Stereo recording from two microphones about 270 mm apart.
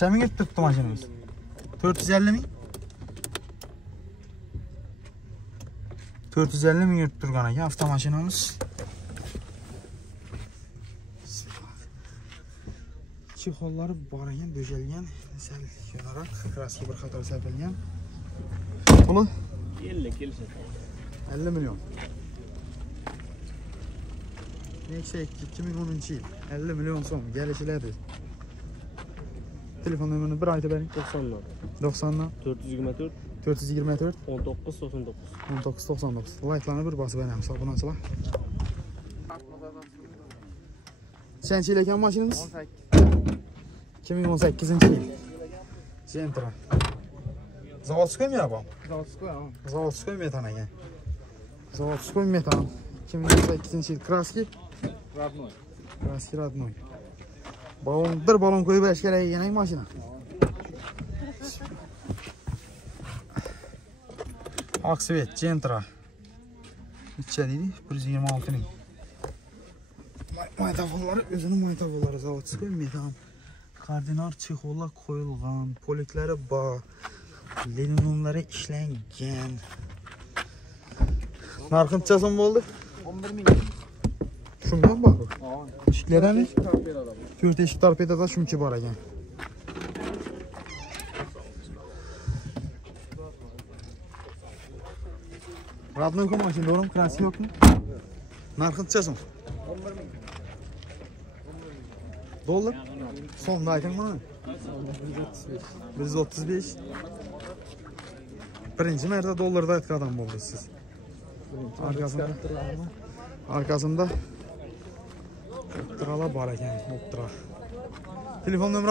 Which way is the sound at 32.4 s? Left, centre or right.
Left.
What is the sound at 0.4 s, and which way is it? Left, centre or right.
A man's voice, centre.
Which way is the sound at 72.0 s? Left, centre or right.
Centre.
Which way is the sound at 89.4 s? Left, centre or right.
Centre.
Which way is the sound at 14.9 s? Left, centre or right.
Centre.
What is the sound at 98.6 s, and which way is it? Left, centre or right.
A man's voice, centre.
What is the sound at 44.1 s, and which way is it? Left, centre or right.
Speech, centre.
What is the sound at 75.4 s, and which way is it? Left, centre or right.
Speech, centre.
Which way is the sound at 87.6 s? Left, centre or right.
Centre.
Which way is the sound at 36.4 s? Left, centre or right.
Centre.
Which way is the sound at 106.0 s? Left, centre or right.
Centre.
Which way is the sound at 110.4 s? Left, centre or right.
Right.